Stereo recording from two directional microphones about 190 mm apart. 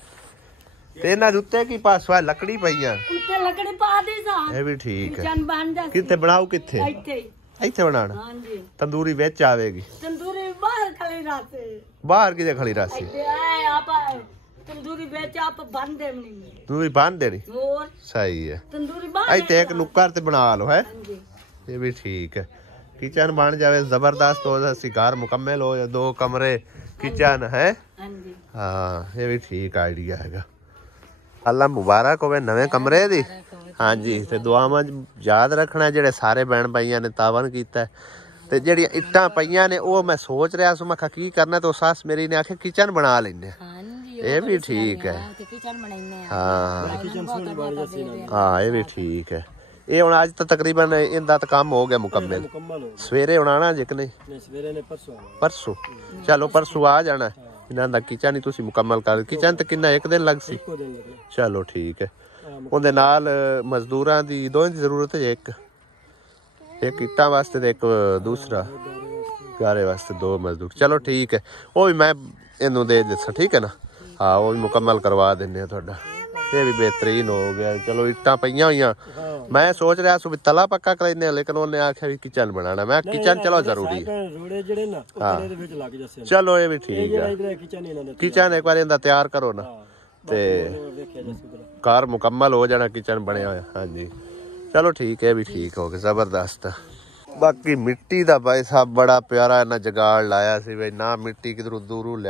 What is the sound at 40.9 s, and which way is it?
Speech, 30° right (ahead or behind).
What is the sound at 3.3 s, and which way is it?
A woman's voice, 5° right (ahead or behind).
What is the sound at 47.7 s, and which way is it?
Speech, 10° right (ahead or behind).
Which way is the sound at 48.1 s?
30° right (ahead or behind).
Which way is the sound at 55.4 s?
30° right (ahead or behind).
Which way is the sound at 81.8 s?
30° right (ahead or behind).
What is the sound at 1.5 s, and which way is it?
A woman's voice, 25° right (ahead or behind).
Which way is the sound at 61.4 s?
30° right (ahead or behind).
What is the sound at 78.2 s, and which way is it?
Speech, 30° right (ahead or behind).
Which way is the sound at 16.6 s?
30° right (ahead or behind).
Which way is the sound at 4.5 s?
30° right (ahead or behind).